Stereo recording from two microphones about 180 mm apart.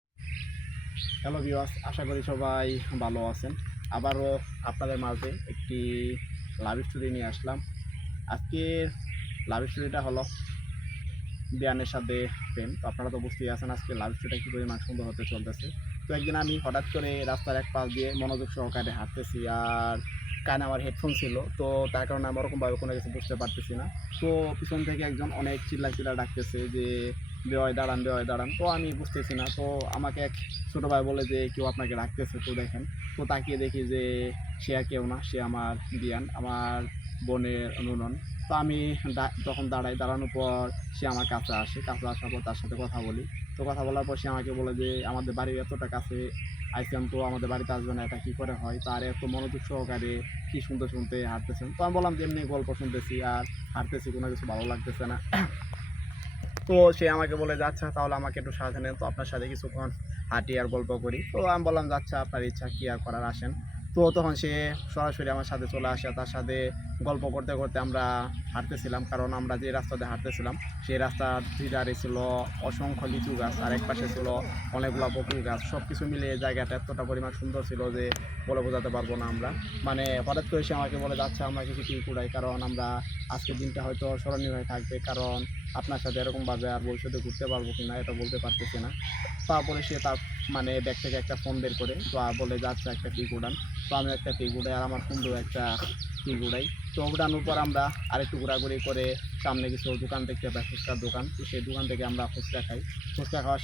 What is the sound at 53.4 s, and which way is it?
Speech, 25° left (ahead or behind).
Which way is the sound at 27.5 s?
25° left (ahead or behind).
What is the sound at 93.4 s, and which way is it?
Speech, 10° left (ahead or behind).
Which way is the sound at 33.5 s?
30° left (ahead or behind).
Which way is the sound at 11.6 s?
25° left (ahead or behind).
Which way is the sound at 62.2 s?
5° left (ahead or behind).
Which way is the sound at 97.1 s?
5° left (ahead or behind).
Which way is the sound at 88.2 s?
15° left (ahead or behind).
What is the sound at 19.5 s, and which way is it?
Speech, 30° left (ahead or behind).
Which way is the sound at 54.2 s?
5° left (ahead or behind).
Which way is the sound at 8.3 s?
25° left (ahead or behind).